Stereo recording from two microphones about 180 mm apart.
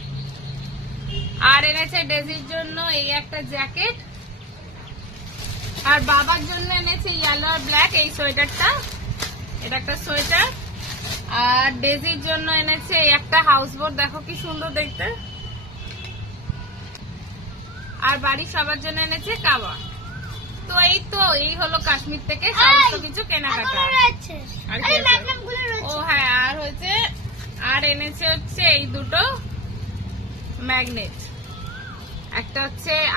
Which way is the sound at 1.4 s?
5° right (ahead or behind).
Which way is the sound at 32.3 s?
15° right (ahead or behind).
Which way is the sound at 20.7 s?
15° right (ahead or behind).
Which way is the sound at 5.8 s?
10° right (ahead or behind).